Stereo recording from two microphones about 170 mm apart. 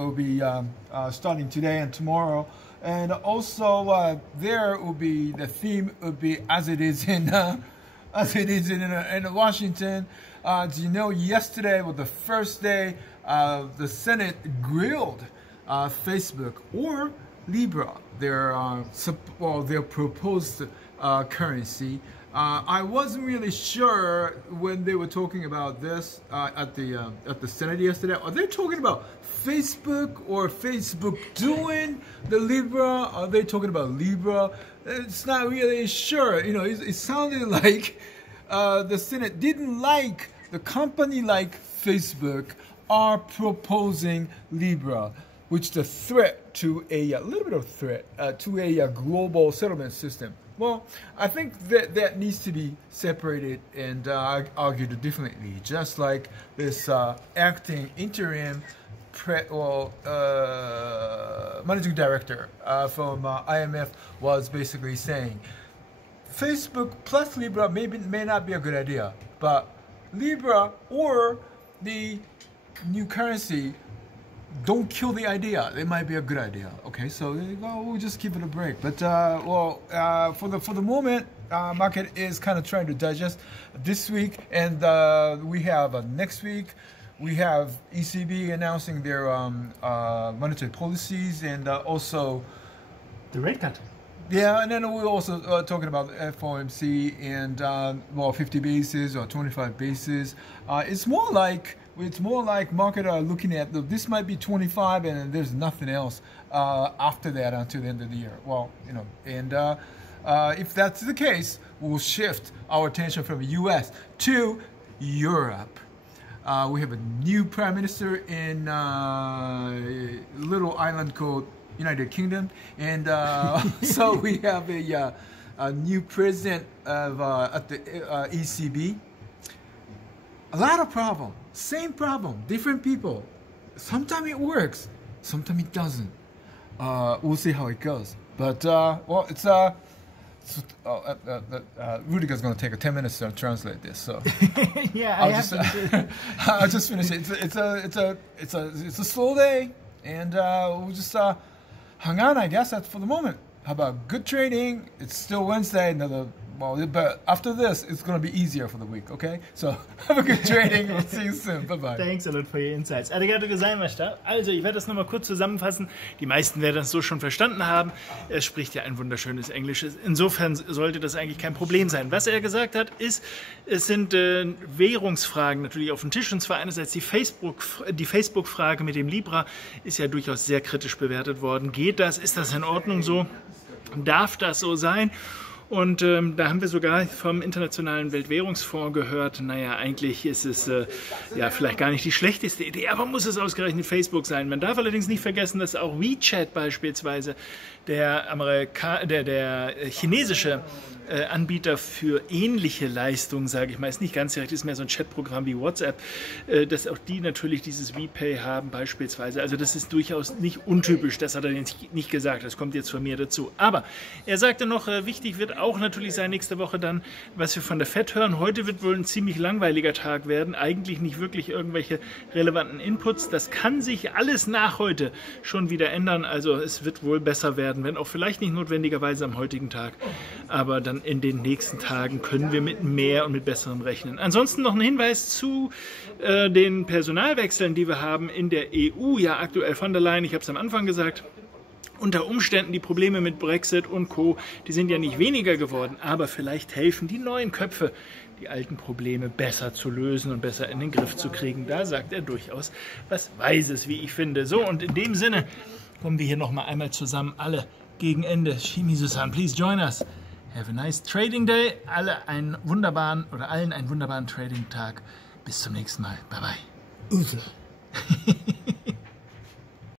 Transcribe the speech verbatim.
will be um, uh, starting today and tomorrow, and also uh, there will be the theme will be as it is in uh, as it is in uh, in Washington. Uh, do you know yesterday was the first day uh, the Senate grilled uh, Facebook or Libra, their uh, well, their proposed uh, currency. Uh, I wasn't really sure when they were talking about this uh, at the uh, at the Senate yesterday. Are they talking about Facebook or Facebook doing the Libra? Are they talking about Libra? It's not really sure. You know, it, it sounded like uh, the Senate didn't like the company like Facebook are proposing Libra, which is a threat to a, a little bit of threat uh, to a, a global settlement system. Well, I think that that needs to be separated and uh, argued differently. Just like this uh, acting interim pre well, uh, managing director uh, from uh, I M F was basically saying, Facebook plus Libra maybe may not be a good idea, but Libra or the new currency, don't kill the idea. It might be a good idea. Okay, so well, we'll just give it a break. But uh, well, uh, for the for the moment, uh, market is kind of trying to digest this week, and uh, we have uh, next week. We have E C B announcing their um, uh, monetary policies, and uh, also the rate cut. Yeah, and then we're also uh, talking about the F O M C and uh, well, fifty basis or twenty-five basis. Uh, it's more like. It's more like market are looking at the, this might be twenty-five and there's nothing else uh, after that until the end of the year. Well, you know, and uh, uh, if that's the case, we'll shift our attention from the U S to Europe. Uh, we have a new prime minister in uh, a little island called United Kingdom, and uh, so we have a, uh, a new president of uh, at the uh, E C B. A lot of problems. Same problem, different people. Sometimes it works, sometimes it doesn't. Uh, we'll see how it goes. But uh, well, it's uh, it's, uh, uh, uh, uh, Rudiger's going to take a ten minutes to translate this. So yeah, I'll I just uh, I'll just finish it. It's a, it's a it's a it's a it's a slow day, and uh, we'll just uh, hang on. I guess that's for the moment. How about good trading? It's still Wednesday. Another. Well, but after this, it's going to be easier for the week, okay? So, have a good trading. We'll see you soon. Bye-bye. Thanks a lot for your insights. Arigato gozaimashita. Also, ich werde das nochmal kurz zusammenfassen. Die meisten werden das so schon verstanden haben. Er spricht ja ein wunderschönes Englisch. Insofern sollte das eigentlich kein Problem sein. Was er gesagt hat, ist, es sind äh, Währungsfragen natürlich auf dem Tisch. Und zwar einerseits die Facebook, die Facebook-Frage mit dem Libra ist ja durchaus sehr kritisch bewertet worden. Geht das? Ist das in Ordnung so? Darf das so sein? Und ähm, da haben wir sogar vom Internationalen Weltwährungsfonds gehört, naja, eigentlich ist es äh, ja vielleicht gar nicht die schlechteste Idee, aber muss es ausgerechnet Facebook sein. Man darf allerdings nicht vergessen, dass auch WeChat beispielsweise, der, Amerika der, der chinesische äh, Anbieter für ähnliche Leistungen, sage ich mal, ist nicht ganz direkt, ist mehr so ein Chatprogramm wie WhatsApp, äh, dass auch die natürlich dieses WePay haben beispielsweise. Also das ist durchaus nicht untypisch, das hat er nicht gesagt, das kommt jetzt von mir dazu. Aber er sagte noch, äh, wichtig wird auch natürlich sein nächste Woche dann, was wir von der Fed hören. Heute wird wohl ein ziemlich langweiliger Tag werden, eigentlich nicht wirklich irgendwelche relevanten Inputs. Das kann sich alles nach heute schon wieder ändern, also es wird wohl besser werden, wenn auch vielleicht nicht notwendigerweise am heutigen Tag, aber dann in den nächsten Tagen können wir mit mehr und mit besserem rechnen. Ansonsten noch ein Hinweis zu äh, den Personalwechseln, die wir haben in der E U, ja aktuell von der Leyen, ich habe es am Anfang gesagt, unter Umständen die Probleme mit Brexit und Co., die sind ja nicht weniger geworden, aber vielleicht helfen die neuen Köpfe, die alten Probleme besser zu lösen und besser in den Griff zu kriegen. Da sagt er durchaus was Weises, wie ich finde. So, und in dem Sinne kommen wir hier nochmal einmal zusammen, alle gegen Ende. Shimizu-san, please join us. Have a nice trading day. Alle einen wunderbaren, oder allen einen wunderbaren Trading-Tag. Bis zum nächsten Mal. Bye-bye. Use.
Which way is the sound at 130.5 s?
Centre (ahead or behind).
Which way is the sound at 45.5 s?
Centre (ahead or behind).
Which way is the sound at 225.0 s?
5° left (ahead or behind).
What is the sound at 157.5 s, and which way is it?
Speech, 5° right (ahead or behind).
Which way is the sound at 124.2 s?
Centre (ahead or behind).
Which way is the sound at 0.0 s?
10° right (ahead or behind).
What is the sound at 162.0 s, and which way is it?
Speech, 20° right (ahead or behind).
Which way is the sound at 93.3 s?
20° right (ahead or behind).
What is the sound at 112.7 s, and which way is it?
Speech, centre (ahead or behind).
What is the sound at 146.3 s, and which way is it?
Speech, centre (ahead or behind).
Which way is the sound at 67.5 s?
5° right (ahead or behind).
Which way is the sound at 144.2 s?
25° right (ahead or behind).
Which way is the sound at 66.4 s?
5° right (ahead or behind).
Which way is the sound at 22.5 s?
5° right (ahead or behind).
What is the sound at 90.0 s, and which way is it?
A man's voice, centre (ahead or behind).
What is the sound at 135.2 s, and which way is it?
Speech, centre (ahead or behind).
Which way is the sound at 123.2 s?
25° right (ahead or behind).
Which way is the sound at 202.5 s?
Centre (ahead or behind).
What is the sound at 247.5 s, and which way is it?
A man's voice, 5° left (ahead or behind).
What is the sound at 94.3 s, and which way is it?
A man's voice, 5° right (ahead or behind).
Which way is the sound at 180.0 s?
5° left (ahead or behind).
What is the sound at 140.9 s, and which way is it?
Speech, centre (ahead or behind).